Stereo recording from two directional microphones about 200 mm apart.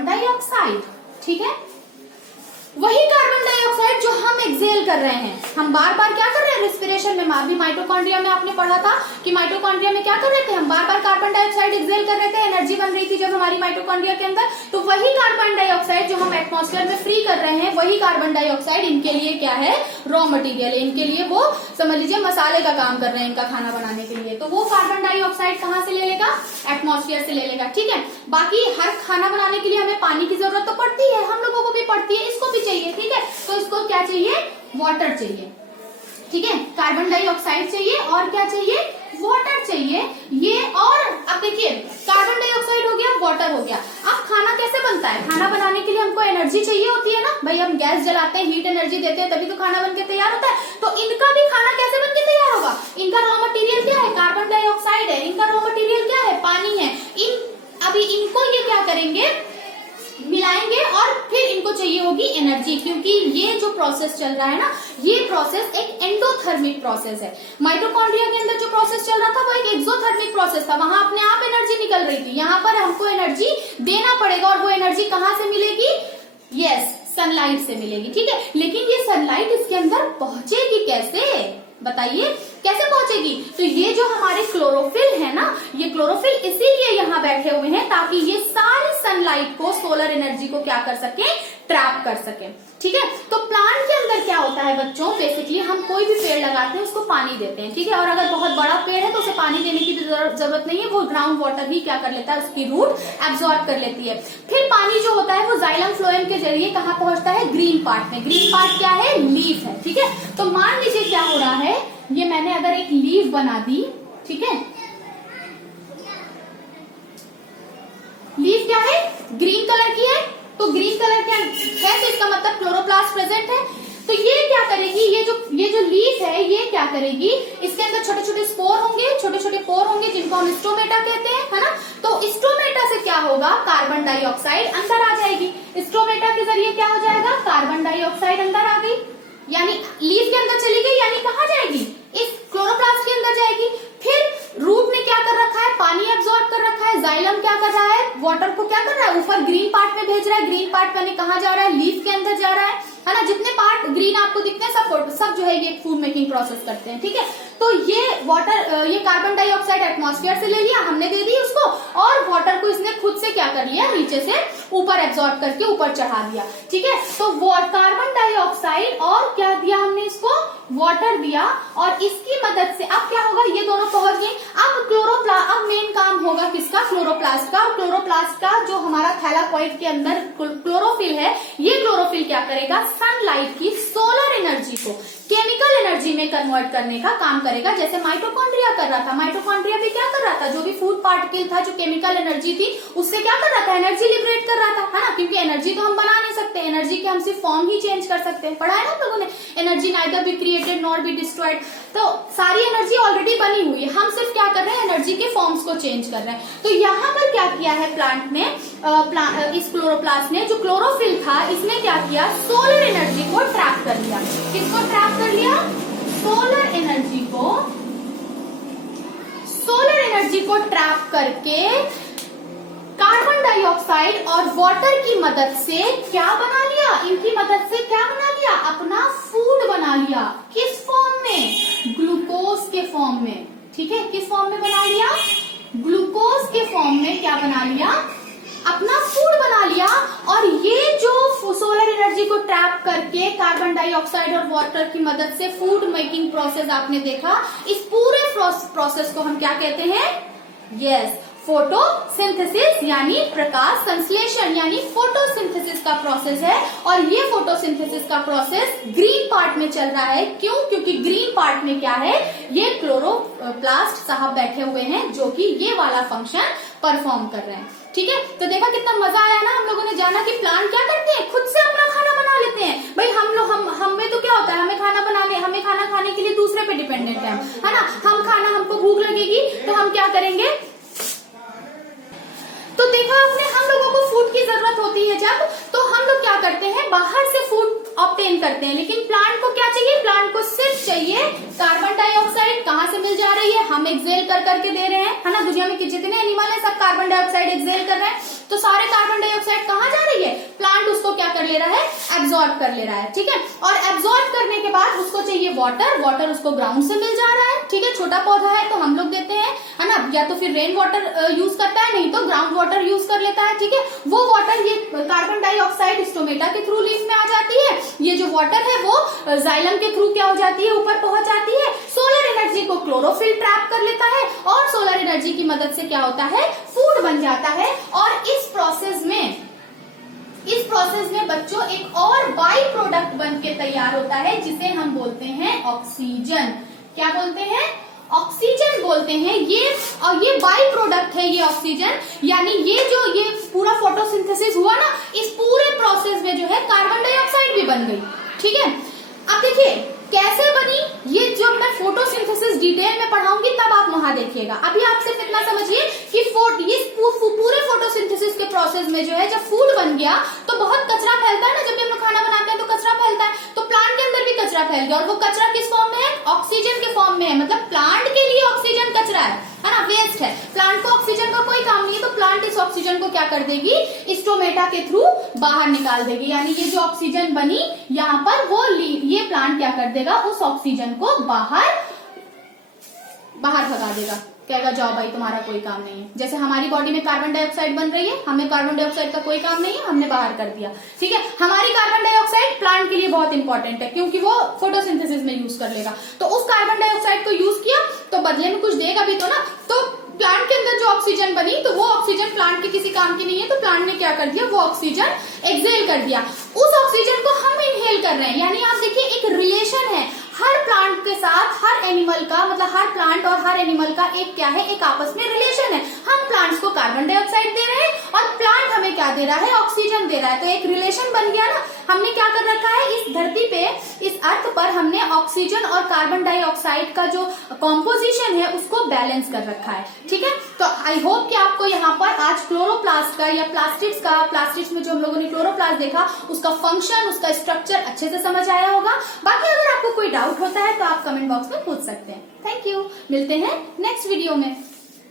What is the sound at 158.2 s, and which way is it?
A woman's voice, 15° right (ahead or behind).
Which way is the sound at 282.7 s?
15° right (ahead or behind).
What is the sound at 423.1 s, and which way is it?
A woman's voice, 15° right (ahead or behind).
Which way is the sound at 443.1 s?
20° right (ahead or behind).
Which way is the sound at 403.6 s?
15° right (ahead or behind).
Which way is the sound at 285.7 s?
20° right (ahead or behind).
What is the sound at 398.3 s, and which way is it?
A woman's voice, 20° right (ahead or behind).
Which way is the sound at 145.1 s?
15° right (ahead or behind).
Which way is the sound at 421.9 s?
15° right (ahead or behind).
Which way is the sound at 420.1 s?
15° right (ahead or behind).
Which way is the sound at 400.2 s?
20° right (ahead or behind).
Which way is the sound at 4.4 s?
15° right (ahead or behind).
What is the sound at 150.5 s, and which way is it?
A woman's voice, 15° right (ahead or behind).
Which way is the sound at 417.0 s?
10° right (ahead or behind).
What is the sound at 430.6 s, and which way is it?
A woman's voice, 15° right (ahead or behind).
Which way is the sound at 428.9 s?
10° right (ahead or behind).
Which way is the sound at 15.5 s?
10° right (ahead or behind).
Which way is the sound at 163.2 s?
15° right (ahead or behind).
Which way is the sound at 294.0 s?
20° right (ahead or behind).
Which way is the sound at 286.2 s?
15° right (ahead or behind).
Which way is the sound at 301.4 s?
20° right (ahead or behind).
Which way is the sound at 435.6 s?
15° right (ahead or behind).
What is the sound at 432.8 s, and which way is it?
A woman's voice, 15° right (ahead or behind).